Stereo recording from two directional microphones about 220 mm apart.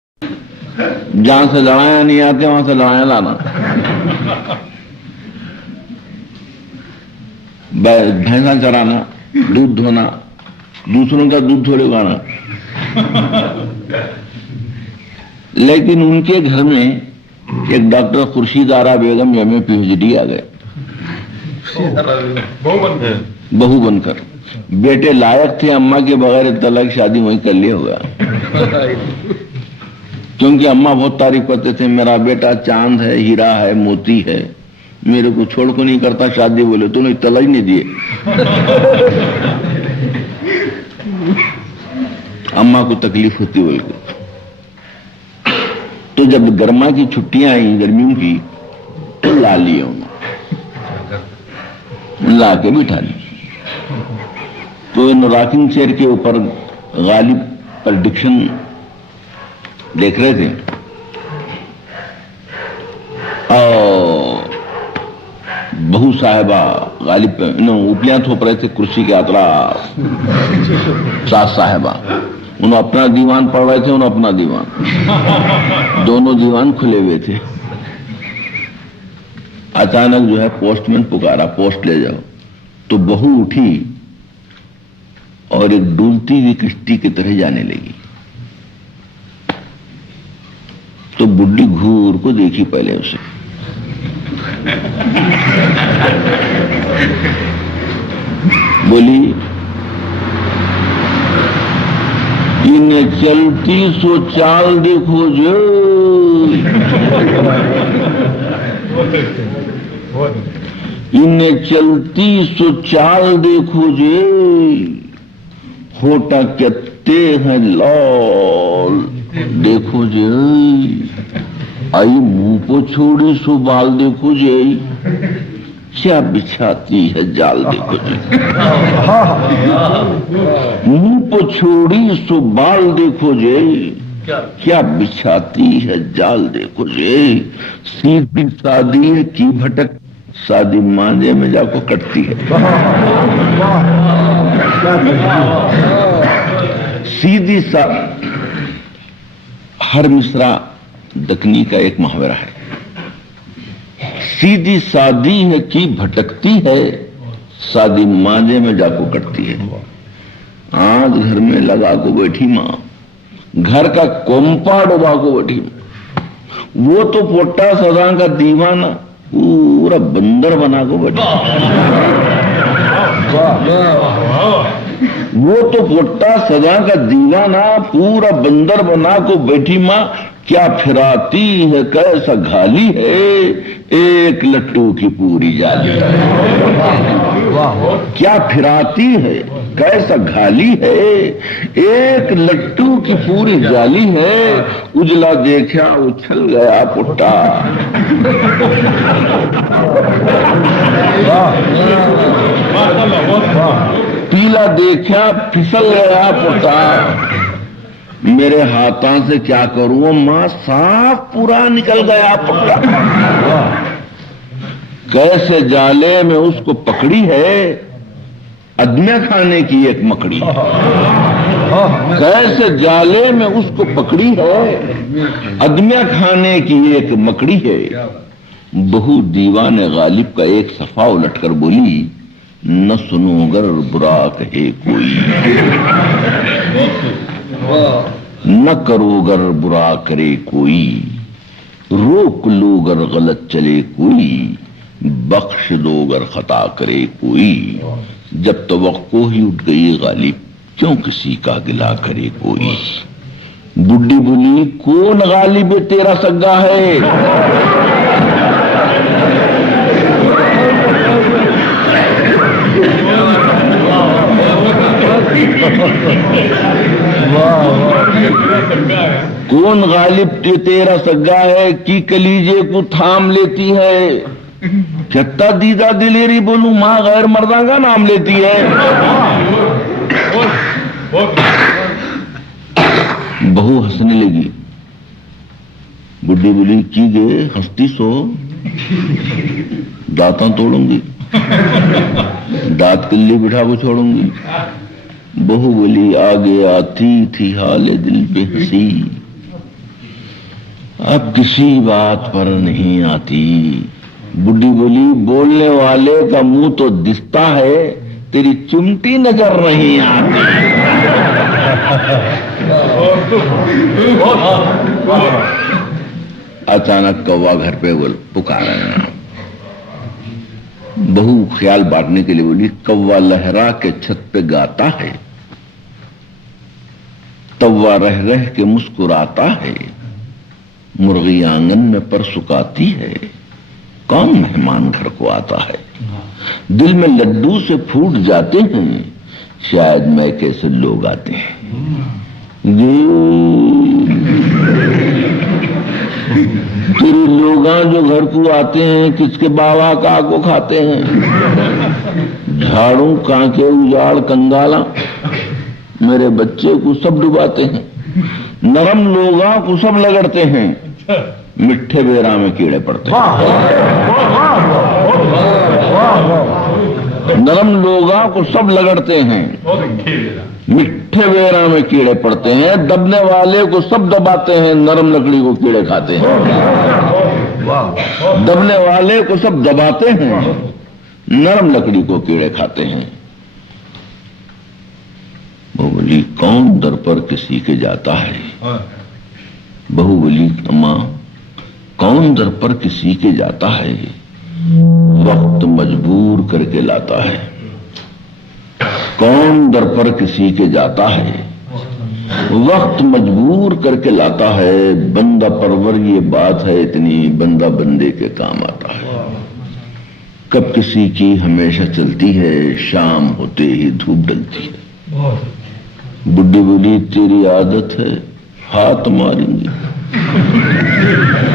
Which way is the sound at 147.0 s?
35° left (ahead or behind).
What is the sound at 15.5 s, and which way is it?
A man's voice, 30° left (ahead or behind).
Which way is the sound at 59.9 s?
30° left (ahead or behind).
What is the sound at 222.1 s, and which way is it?
A man's voice, 20° left (ahead or behind).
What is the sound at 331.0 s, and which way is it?
A man's voice, 40° left (ahead or behind).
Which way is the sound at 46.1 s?
35° left (ahead or behind).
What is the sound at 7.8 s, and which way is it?
A man's voice, 35° left (ahead or behind).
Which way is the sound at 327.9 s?
35° left (ahead or behind).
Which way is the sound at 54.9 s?
30° left (ahead or behind).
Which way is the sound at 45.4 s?
Centre (ahead or behind).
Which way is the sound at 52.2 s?
25° left (ahead or behind).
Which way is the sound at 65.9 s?
30° left (ahead or behind).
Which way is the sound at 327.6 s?
30° left (ahead or behind).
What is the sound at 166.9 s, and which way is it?
A man's voice, 35° left (ahead or behind).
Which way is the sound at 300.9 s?
30° left (ahead or behind).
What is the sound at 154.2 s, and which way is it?
A man's voice, 35° left (ahead or behind).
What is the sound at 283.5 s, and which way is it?
A man's voice, 30° left (ahead or behind).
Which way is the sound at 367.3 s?
25° left (ahead or behind).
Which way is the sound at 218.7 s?
40° left (ahead or behind).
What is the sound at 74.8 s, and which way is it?
Speech, centre (ahead or behind).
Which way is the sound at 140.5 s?
35° left (ahead or behind).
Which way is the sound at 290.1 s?
35° left (ahead or behind).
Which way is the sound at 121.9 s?
20° left (ahead or behind).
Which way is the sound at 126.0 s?
30° left (ahead or behind).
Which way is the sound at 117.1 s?
35° left (ahead or behind).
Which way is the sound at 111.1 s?
30° left (ahead or behind).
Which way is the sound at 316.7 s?
35° left (ahead or behind).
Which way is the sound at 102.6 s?
30° left (ahead or behind).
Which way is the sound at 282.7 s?
Centre (ahead or behind).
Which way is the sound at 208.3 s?
35° left (ahead or behind).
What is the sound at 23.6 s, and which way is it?
A man's voice, 30° left (ahead or behind).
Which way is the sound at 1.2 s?
30° left (ahead or behind).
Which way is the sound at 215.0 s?
30° left (ahead or behind).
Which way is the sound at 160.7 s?
40° left (ahead or behind).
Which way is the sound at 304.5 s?
30° left (ahead or behind).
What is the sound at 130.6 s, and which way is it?
A man's voice, 30° left (ahead or behind).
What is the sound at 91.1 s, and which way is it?
A man's voice, 35° left (ahead or behind).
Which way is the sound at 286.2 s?
35° left (ahead or behind).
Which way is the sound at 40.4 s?
65° left (ahead or behind).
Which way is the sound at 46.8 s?
30° left (ahead or behind).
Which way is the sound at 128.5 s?
10° left (ahead or behind).